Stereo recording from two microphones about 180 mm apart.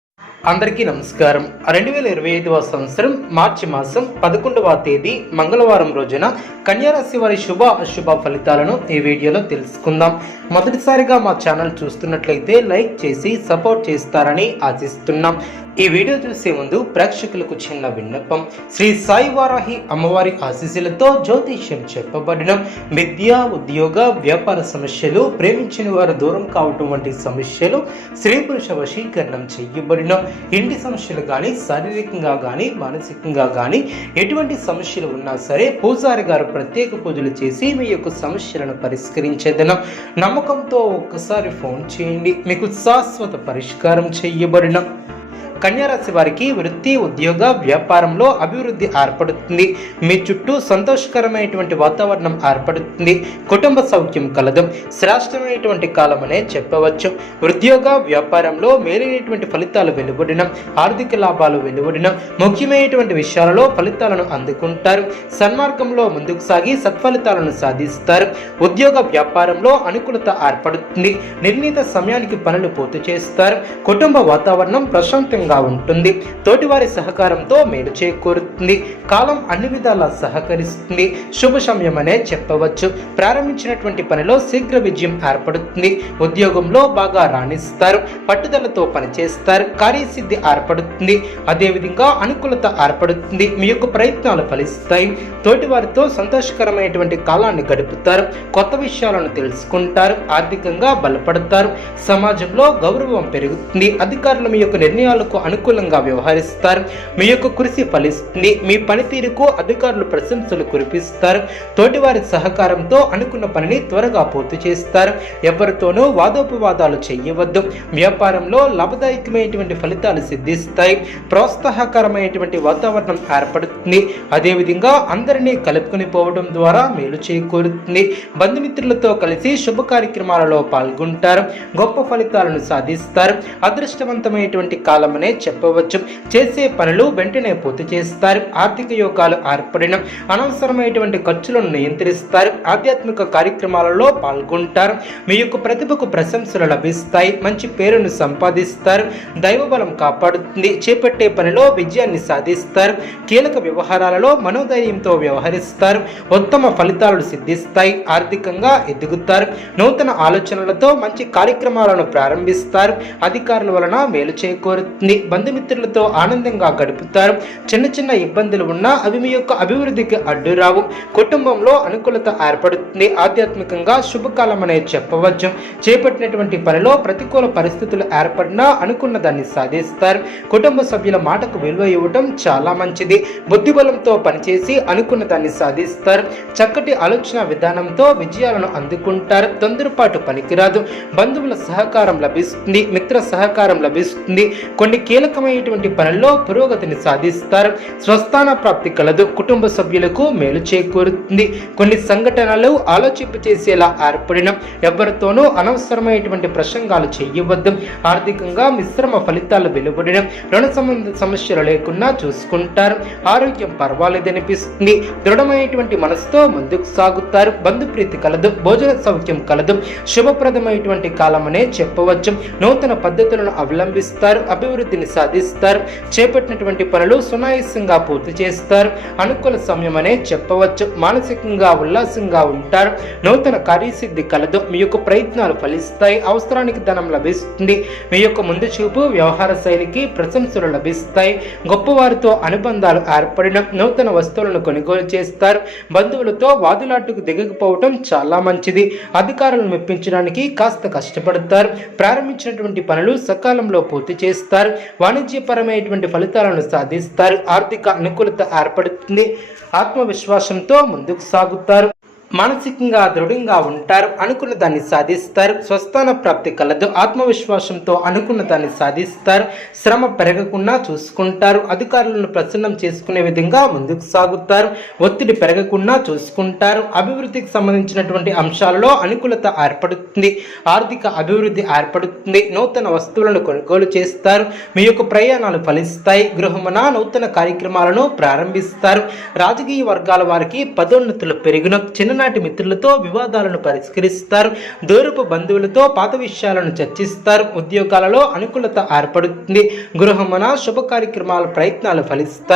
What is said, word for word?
అందరికీ నమస్కారం. రెండు వేల ఇరవై ఐదవ సంవత్సరం మార్చి మాసం పదకొండవ తేదీ మంగళవారం రోజున కన్యారాశి వారి శుభ అశుభ ఫలితాలను ఈ వీడియోలో తెలుసుకుందాం. మొదటిసారిగా మా ఛానల్ చూస్తున్నట్లయితే లైక్ చేసి సపోర్ట్ చేస్తారని ఆశిస్తున్నాం. ఈ వీడియో చూసే ముందు ప్రేక్షకులకు చిన్న విన్నపం. శ్రీ సాయి వారాహి అమ్మవారి ఆశీస్సులతో జ్యోతిష్యం చెప్పబడిన విద్య, ఉద్యోగ, వ్యాపార సమస్యలు, ప్రేమించిన వారు దూరం కావటం వంటి సమస్యలు, స్త్రీ పురుష వశీకరణం చేయబడిన ఇంటి సమస్యలు కానీ, శారీరకంగా కానీ, మానసికంగా కానీ ఎటువంటి సమస్యలు ఉన్నా సరే పూజారి గారు ప్రత్యేక పూజలు చేసి మీ యొక్క సమస్యలను పరిష్కరించేదన నమ్మకంతో ఒక్కసారి ఫోన్ చేయండి. మీకు శాశ్వత పరిష్కారం చేయబడిన కన్యారాశి వారికి వృత్తి, ఉద్యోగ, వ్యాపారంలో అభివృద్ధి ఏర్పడుతుంది. మీ చుట్టూ సంతోషకరమైనటువంటి వాతావరణం ఏర్పడుతుంది. కుటుంబ సౌఖ్యం కలదు. శ్రేష్టమైనటువంటి కాలం అనే చెప్పవచ్చు. ఉద్యోగ, వ్యాపారంలో మేలైనటువంటి ఫలితాలు వెలువడిన, ఆర్థిక లాభాలు వెలువడిన, ముఖ్యమైనటువంటి విషయాలలో ఫలితాలను అందుకుంటారు. సన్మార్గంలో ముందుకు సాగి సత్ఫలితాలను సాధిస్తారు. ఉద్యోగ, వ్యాపారంలో అనుకూలత ఏర్పడుతుంది. నిర్ణీత సమయానికి పనులు పూర్తి చేస్తారు. కుటుంబ వాతావరణం ప్రశాంతంగా ఉంటుంది. తోటివారి సహకారంతో మేలు చేకూరుతుంది. కాలం అన్ని విధాలా సహకరిస్తుంది. శుభ సమయం అనే చెప్పవచ్చు. ప్రారంభించినటువంటి పనిలో శీఘ్ర విజయం ఏర్పడుతుంది. ఉద్యోగంలో బాగా రాణిస్తారు. పట్టుదలతో పనిచేస్తారు. కార్యసిద్ధి ఏర్పడుతుంది. అదేవిధంగా అనుకూలత ఏర్పడుతుంది. మీ యొక్క ప్రయత్నాలు ఫలిస్తాయి. తోటివారితో సంతోషకరమైనటువంటి కాలాన్ని గడుపుతారు. కొత్త విషయాలను తెలుసుకుంటారు. ఆర్థికంగా బలపడతారు. సమాజంలో గౌరవం పెరుగుతుంది. అధికారులు మీ యొక్క నిర్ణయాలకు అనుకూలంగా వ్యవహరిస్తారు. మీ యొక్క కృషి ఫలిస్తుంది. మీ పనితీరుకు అధికారులు ప్రశంసలు కురిపిస్తారు. తోటివారి సహకారంతో అనుకున్న పనిని త్వరగా పూర్తి చేస్తారు. ఎవరితోనూ వాదోపవాదాలు చేయవద్దు. వ్యాపారంలో లాభదాయకమైనటువంటి ఫలితాలు సిద్ధిస్తాయి. ప్రోత్సాహకరమైనటువంటి వాతావరణం ఏర్పడుతుంది. అదేవిధంగా అందరినీ కలుపుకొని పోవడం ద్వారా మేలు చేకూరుతుంది. బంధుమిత్రులతో కలిసి శుభ కార్యక్రమాలలో పాల్గొంటారు. గొప్ప ఫలితాలను సాధిస్తారు. అదృష్టవంతమైనటువంటి కాలం అనే చెప్పవచ్చు. చేసే పనులు వెంటనే పూర్తి చేస్తారు. ఆర్థిక యోగాలు ఏర్పడిన, అనవసరమైనటువంటి ఖర్చులను నియంత్రిస్తారు. ఆధ్యాత్మిక కార్యక్రమాలలో పాల్గొంటారు. మీ యొక్క ప్రతిభకు ప్రశంసలు లభిస్తాయి. మంచి పేరును సంపాదిస్తారు. దైవబలం కాపాడుతుంది. చేపట్టే పనిలో విజయాన్ని సాధిస్తారు. కీలక వ్యవహారాలలో మనోధైర్యంతో వ్యవహరిస్తారు. ఉత్తమ ఫలితాలు సిద్ధిస్తాయి. ఆర్థికంగా ఎగుతారు. నూతన ఆలోచనలతో మంచి కార్యక్రమాలను ప్రారంభిస్తారు. అధికారుల వలన మేలు చేకూరుతుంది. బంధుమిత్రులతో ఆనందంగా గడుపుతారు. చిన్న చిన్న ఇబ్బందులు ఉన్నా అవి మీ యొక్క అభివృద్ధికి అడ్డురావు. కుటుంబంలో అనుకూలత ఏర్పడుతుంది. ఆధ్యాత్మికంగా శుభకాలం అనేది చెప్పవచ్చు. చేపట్టినటువంటి పనిలో ప్రతికూల పరిస్థితులు ఏర్పడినా అనుకున్న దాన్ని సాధిస్తారు. కుటుంబ సభ్యుల మాటకు విలువ ఇవ్వటం చాలా మంచిది. బుద్ధిబలంతో పనిచేసి అనుకున్న దాన్ని సాధిస్తారు. చక్కటి ఆలోచన విధానంతో విజయాలను అందుకుంటారు. తొందరపాటు పనికిరాదు. బంధువుల సహకారం లభిస్తుంది. మిత్ర సహకారం లభిస్తుంది. కొన్ని కీలకమైనటువంటి పనుల్లో పురోగతిని సాధిస్తారు. స్వస్థాన ప్రాప్తి కలదు. కుటుంబ సభ్యులకు మేలు చేకూరుతుంది. కొన్ని సంఘటనలు ఆలోచింప చేసేలా ఏర్పడిన ఎవరితోనూ అనవసరమైనటువంటి ప్రసంగాలు చేయవద్దు. ఆర్థికంగా మిశ్రమ ఫలితాలు వెలువడిన రుణ సంబంధ సమస్యలు లేకుండా చూసుకుంటారు. ఆరోగ్యం పర్వాలేదనిపిస్తుంది. దృఢమైనటువంటి మనసుతో ముందుకు సాగుతారు. బంధుప్రీతి కలదు. భోజన సౌఖ్యం కలదు. శుభప్రదమైనటువంటి కాలమనే చెప్పవచ్చు. నూతన పద్ధతులను అవలంబిస్తారు. అభివృద్ధిని సాధిస్తారు. చేపట్టినటువంటి పనులు సునాయాసంగా పూర్తి చేస్తారు. అనుకూల సమయం అనే చెప్పవచ్చు. మానసికంగా ఉల్లాసంగా ఉంటారు. నూతన కార్యసిద్ధి కలదు. మీ యొక్క ప్రయత్నాలు ఫలిస్తాయి. అవసరానికి ధనం లభిస్తుంది. మీ యొక్క ముందు చూపు వ్యవహార శైలికి ప్రశంసలు లభిస్తాయి. గొప్పవారితో అనుబంధాలు ఏర్పడిన నూతన వస్తువులను కొనుగోలు చేస్తారు. బంధువులతో వాదులాటుకు దిగకపోవటం చాలా మంచిది. అధికారులను మెప్పించడానికి కాస్త కష్టపడతారు. ప్రారంభించినటువంటి పనులు సకాలంలో పూర్తి చేస్తారు. వాణిజ్యపరమైనటువంటి ఫలితాలను సాధిస్తారు. ఆర్థిక అనుకూలత ఏర్పడుతుంది. ఆత్మవిశ్వాసంతో ముందుకు సాగుతారు. మానసికంగా దృఢంగా ఉంటారు. అనుకున్న దాన్ని సాధిస్తారు. స్వస్థాన ప్రాప్తి కలదు. ఆత్మవిశ్వాసంతో అనుకున్న దాన్ని సాధిస్తారు. శ్రమ పెరగకుండా చూసుకుంటారు. అధికారులను ప్రసన్నం చేసుకునే విధంగా ముందుకు సాగుతారు. ఒత్తిడి పెరగకుండా చూసుకుంటారు. అభివృద్ధికి సంబంధించినటువంటి అంశాలలో అనుకూలత ఏర్పడుతుంది. ఆర్థిక అభివృద్ధి ఏర్పడుతుంది. నూతన వస్తువులను కొనుగోలు చేస్తారు. మీ యొక్క ప్రయాణాలు ఫలిస్తాయి. గృహమున నూతన కార్యక్రమాలను ప్రారంభిస్తారు. రాజకీయ వర్గాల వారికి పదోన్నతులు పెరిగిన చిన్న నాటి మిత్రులతో వివాదాలను పరిష్కరిస్తారు. దూరపు బంధువులతో పాత విషయాలను చర్చిస్తారు. ఉద్యోగాలలో అనుకూలత ఏర్పడుతుంది. గృహమున శుభ కార్యక్రమాల ప్రయత్నాలు ఫలిస్తాయి.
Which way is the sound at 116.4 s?
Centre (ahead or behind).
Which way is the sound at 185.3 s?
15° left (ahead or behind).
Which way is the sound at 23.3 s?
Centre (ahead or behind).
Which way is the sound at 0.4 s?
5° left (ahead or behind).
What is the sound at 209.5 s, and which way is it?
Speech, 10° left (ahead or behind).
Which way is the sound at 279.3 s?
Centre (ahead or behind).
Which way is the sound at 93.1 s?
5° left (ahead or behind).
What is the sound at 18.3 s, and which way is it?
A man's voice, centre (ahead or behind).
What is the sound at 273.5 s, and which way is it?
A man's voice, 15° left (ahead or behind).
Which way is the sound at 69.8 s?
5° left (ahead or behind).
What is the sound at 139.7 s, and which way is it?
Speech, 5° left (ahead or behind).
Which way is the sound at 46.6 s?
Centre (ahead or behind).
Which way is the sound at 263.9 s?
Centre (ahead or behind).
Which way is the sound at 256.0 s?
Centre (ahead or behind).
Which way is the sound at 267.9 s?
15° left (ahead or behind).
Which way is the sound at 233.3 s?
Centre (ahead or behind).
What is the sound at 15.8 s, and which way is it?
A man's voice, 5° left (ahead or behind).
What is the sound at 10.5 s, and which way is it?
A man's voice, 15° left (ahead or behind).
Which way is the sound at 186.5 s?
Centre (ahead or behind).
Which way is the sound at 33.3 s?
5° right (ahead or behind).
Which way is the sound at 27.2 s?
10° right (ahead or behind).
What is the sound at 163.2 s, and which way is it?
Speech, 5° left (ahead or behind).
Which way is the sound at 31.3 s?
Centre (ahead or behind).